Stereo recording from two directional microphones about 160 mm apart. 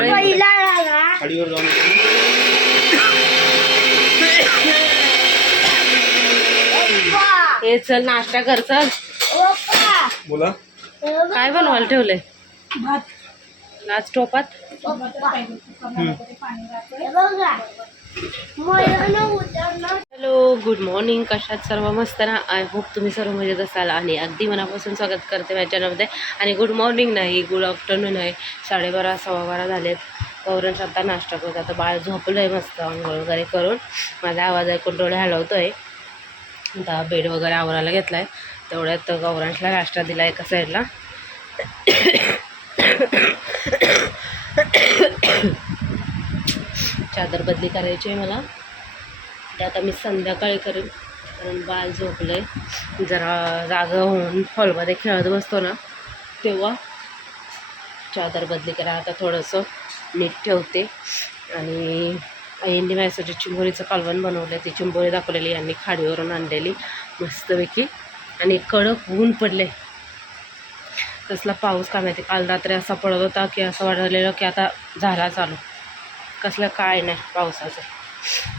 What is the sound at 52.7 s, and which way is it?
Speech, 15° left (ahead or behind).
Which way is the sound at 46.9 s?
15° left (ahead or behind).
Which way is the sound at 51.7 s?
40° left (ahead or behind).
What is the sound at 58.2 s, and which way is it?
Speech, 25° left (ahead or behind).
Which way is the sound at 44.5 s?
15° left (ahead or behind).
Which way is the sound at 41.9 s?
10° left (ahead or behind).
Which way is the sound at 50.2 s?
35° left (ahead or behind).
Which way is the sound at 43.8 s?
20° left (ahead or behind).